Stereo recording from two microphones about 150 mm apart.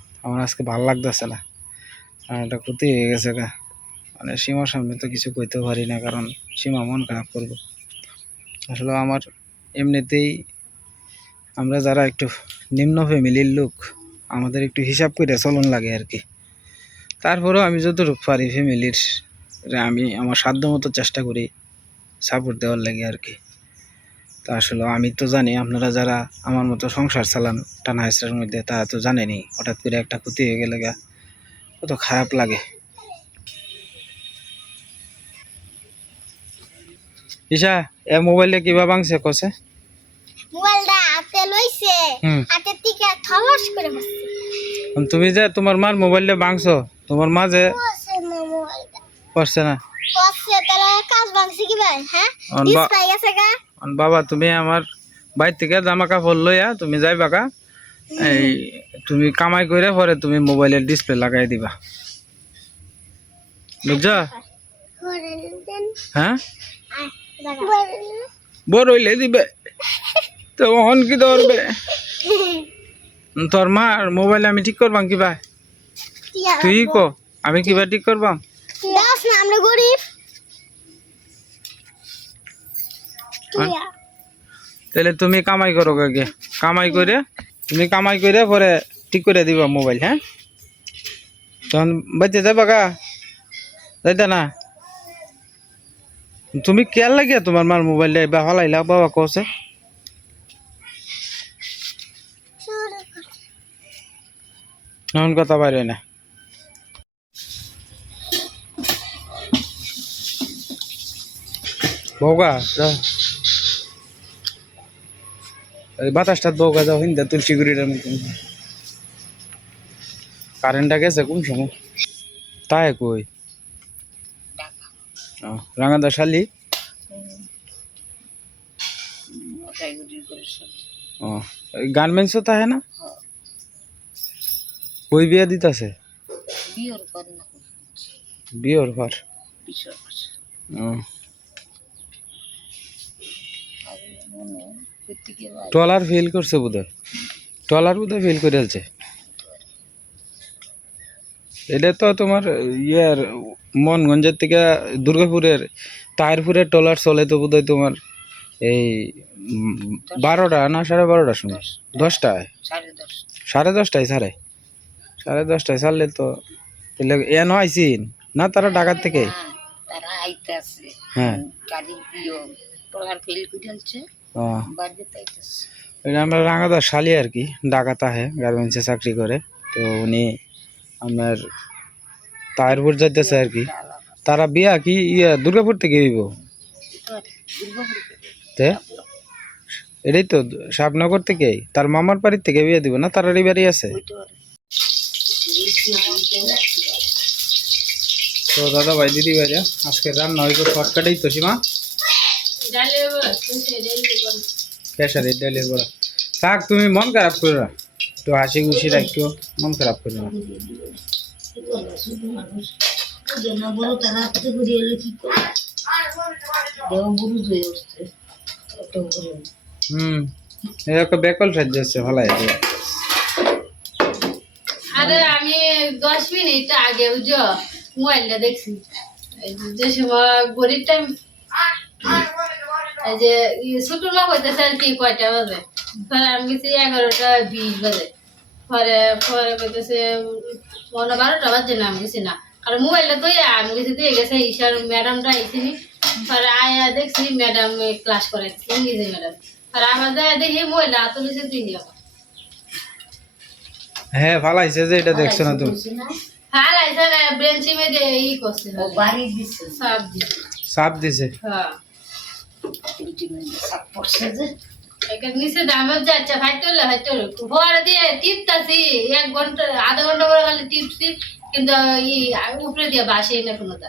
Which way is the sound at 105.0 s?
5° left (ahead or behind).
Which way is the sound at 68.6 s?
10° left (ahead or behind).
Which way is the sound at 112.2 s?
10° left (ahead or behind).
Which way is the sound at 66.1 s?
5° left (ahead or behind).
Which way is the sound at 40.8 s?
25° left (ahead or behind).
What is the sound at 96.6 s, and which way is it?
A man's voice, 10° left (ahead or behind).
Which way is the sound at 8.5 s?
5° left (ahead or behind).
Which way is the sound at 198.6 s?
10° left (ahead or behind).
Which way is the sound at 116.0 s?
10° left (ahead or behind).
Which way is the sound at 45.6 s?
5° left (ahead or behind).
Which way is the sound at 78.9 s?
45° left (ahead or behind).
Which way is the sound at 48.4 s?
5° right (ahead or behind).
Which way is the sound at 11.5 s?
10° left (ahead or behind).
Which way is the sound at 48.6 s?
10° left (ahead or behind).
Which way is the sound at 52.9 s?
90° left.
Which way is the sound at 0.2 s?
10° left (ahead or behind).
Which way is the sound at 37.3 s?
10° left (ahead or behind).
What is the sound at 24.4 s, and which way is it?
Speech, 15° left (ahead or behind).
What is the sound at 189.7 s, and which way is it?
Speech, 10° left (ahead or behind).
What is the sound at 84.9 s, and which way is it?
Speech, 10° left (ahead or behind).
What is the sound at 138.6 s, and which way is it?
Speech, 10° left (ahead or behind).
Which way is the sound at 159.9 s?
5° left (ahead or behind).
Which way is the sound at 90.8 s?
45° left (ahead or behind).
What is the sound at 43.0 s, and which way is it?
A child's voice, 20° left (ahead or behind).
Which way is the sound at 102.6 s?
10° left (ahead or behind).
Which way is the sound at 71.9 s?
15° right (ahead or behind).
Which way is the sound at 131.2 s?
10° left (ahead or behind).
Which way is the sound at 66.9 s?
5° right (ahead or behind).